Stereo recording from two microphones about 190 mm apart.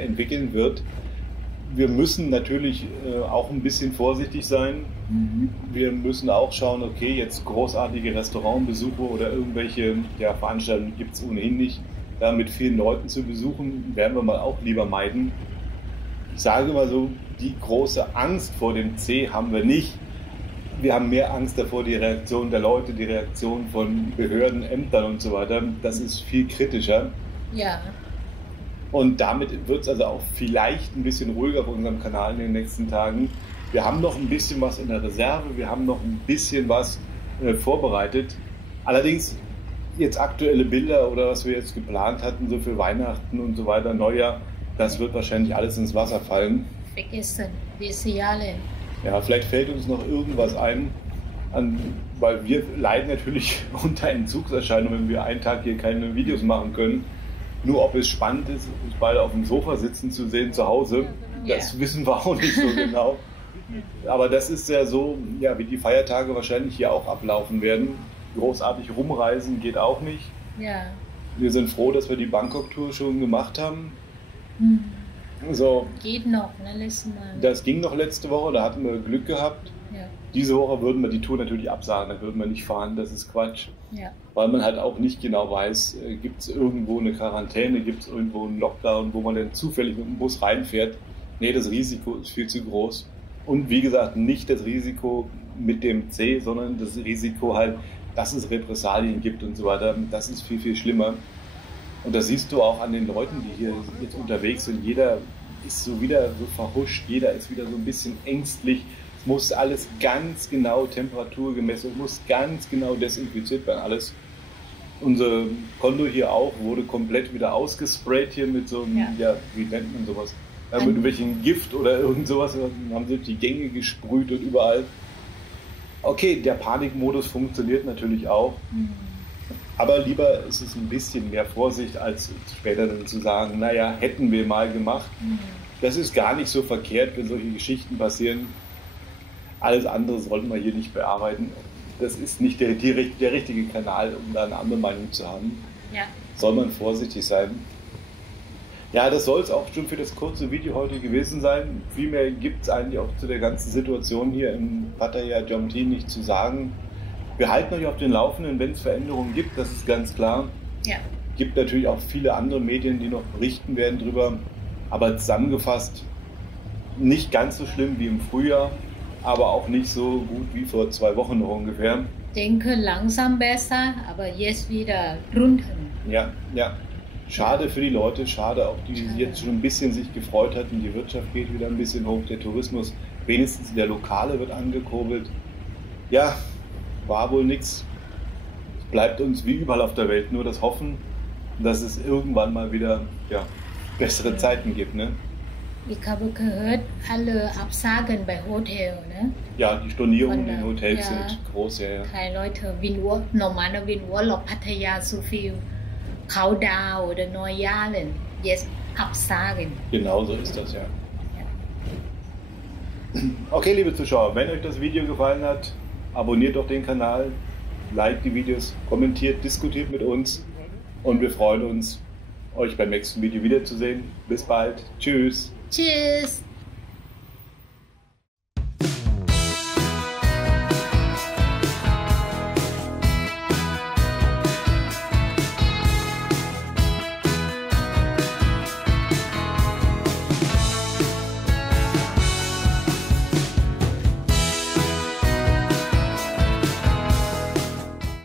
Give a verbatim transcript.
entwickeln wird. Wir müssen natürlich äh, auch ein bisschen vorsichtig sein. Mhm. Wir müssen auch schauen, okay, jetzt großartige Restaurantbesuche oder irgendwelche ja, Veranstaltungen gibt es ohnehin nicht. Da mit vielen Leuten zu besuchen, werden wir mal auch lieber meiden. Ich sage mal so, die große Angst vor dem C haben wir nicht. Wir haben mehr Angst davor, die Reaktion der Leute, die Reaktion von Behörden, Ämtern und so weiter. Das ist viel kritischer. Ja. Und damit wird es also auch vielleicht ein bisschen ruhiger auf unserem Kanal in den nächsten Tagen. Wir haben noch ein bisschen was in der Reserve, wir haben noch ein bisschen was äh, vorbereitet. Allerdings jetzt aktuelle Bilder oder was wir jetzt geplant hatten, so für Weihnachten und so weiter, Neujahr, das wird wahrscheinlich alles ins Wasser fallen. Vergessen, diese Jahre. Ja, vielleicht fällt uns noch irgendwas ein, an, weil wir leiden natürlich unter Entzugserscheinungen, wenn wir einen Tag hier keine Videos machen können. Nur ob es spannend ist, uns beide auf dem Sofa sitzen zu sehen zu Hause, das yeah. wissen wir auch nicht so genau. Aber das ist ja so, ja, wie die Feiertage wahrscheinlich hier auch ablaufen werden. Großartig rumreisen geht auch nicht. Yeah. Wir sind froh, dass wir die Bangkok-Tour schon gemacht haben. Hm. So, geht noch, ne, letztes Mal. Das ging noch letzte Woche, da hatten wir Glück gehabt. Ja. Diese Woche würden wir die Tour natürlich absagen, da würden wir nicht fahren, das ist Quatsch. Ja. Weil man halt auch nicht genau weiß, äh, gibt es irgendwo eine Quarantäne, gibt es irgendwo einen Lockdown, wo man dann zufällig mit dem Bus reinfährt. Nee, das Risiko ist viel zu groß. Und wie gesagt, nicht das Risiko mit dem C, sondern das Risiko halt, dass es Repressalien gibt und so weiter. Das ist viel, viel schlimmer. Und das siehst du auch an den Leuten, die hier jetzt unterwegs sind. Jeder ist so wieder so verhuscht, jeder ist wieder so ein bisschen ängstlich. Es muss alles ganz genau Temperatur gemessen, es muss ganz genau desinfiziert werden, alles. Unser Konto hier auch wurde komplett wieder ausgesprayt hier mit so einem, ja, ja wie nennt man sowas? Ja, mit irgendwelchen Gift oder irgend sowas, dann haben sie die Gänge gesprüht und überall. Okay, der Panikmodus funktioniert natürlich auch. Mhm. Aber lieber ist es ein bisschen mehr Vorsicht, als später dann zu sagen, naja, hätten wir mal gemacht. Mhm. Das ist gar nicht so verkehrt, wenn solche Geschichten passieren. Alles andere sollten wir hier nicht bearbeiten. Das ist nicht der, die, der richtige Kanal, um da eine andere Meinung zu haben. Ja. Soll man vorsichtig sein. Ja, das soll es auch schon für das kurze Video heute gewesen sein. Viel mehr gibt es eigentlich auch zu der ganzen Situation hier im Pattaya Jomtien nicht zu sagen. Wir halten euch auf den Laufenden, wenn es Veränderungen gibt, das ist ganz klar. Ja. Es gibt natürlich auch viele andere Medien, die noch berichten werden drüber. Aber zusammengefasst, nicht ganz so schlimm wie im Frühjahr, aber auch nicht so gut wie vor zwei Wochen noch ungefähr. Ich denke langsam besser, aber jetzt wieder drunten. Ja, ja. Schade für die Leute, schade auch die, die jetzt schon ein bisschen sich gefreut hatten. Die Wirtschaft geht wieder ein bisschen hoch, der Tourismus, wenigstens der Lokale wird angekurbelt. Ja, war wohl nichts. Es bleibt uns wie überall auf der Welt nur das Hoffen, dass es irgendwann mal wieder ja, bessere Zeiten gibt. Ne? Ich habe gehört, alle Absagen bei Hotel, ne? Ja, die Stornierungen in Hotels ja, sind groß. Ja, ja. Keine Leute, Winur, normale Winurlaub Pattaya so viel Countdown oder Neujahr, jetzt absagen. Genau so ist das, ja. ja. Okay, liebe Zuschauer, wenn euch das Video gefallen hat, abonniert doch den Kanal, liked die Videos, kommentiert, diskutiert mit uns und wir freuen uns, euch beim nächsten Video wiederzusehen. Bis bald. Tschüss. Tschüss.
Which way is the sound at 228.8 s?
Centre (ahead or behind).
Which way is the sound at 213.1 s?
25° left (ahead or behind).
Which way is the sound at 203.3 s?
60° left (ahead or behind).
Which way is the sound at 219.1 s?
30° left (ahead or behind).